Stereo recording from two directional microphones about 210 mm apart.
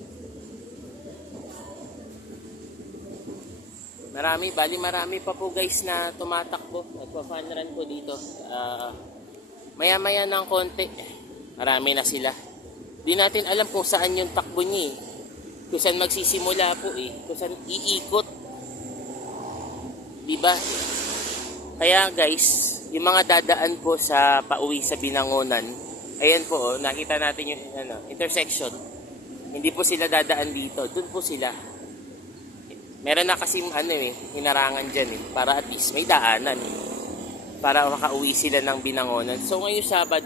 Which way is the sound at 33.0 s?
5° left (ahead or behind).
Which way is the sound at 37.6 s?
15° left (ahead or behind).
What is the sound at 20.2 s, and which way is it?
Vehicle, 20° left (ahead or behind).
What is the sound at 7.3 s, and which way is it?
A man's voice, 25° left (ahead or behind).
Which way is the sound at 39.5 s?
25° left (ahead or behind).